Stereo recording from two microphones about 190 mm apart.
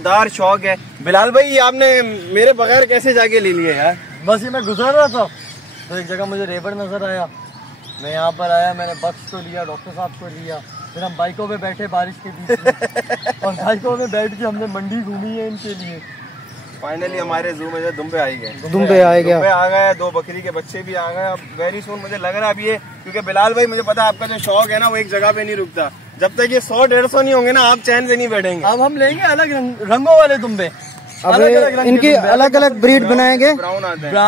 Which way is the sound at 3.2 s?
60° right (ahead or behind).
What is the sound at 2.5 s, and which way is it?
Speech, 30° right (ahead or behind).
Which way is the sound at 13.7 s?
15° left (ahead or behind).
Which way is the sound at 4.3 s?
10° left (ahead or behind).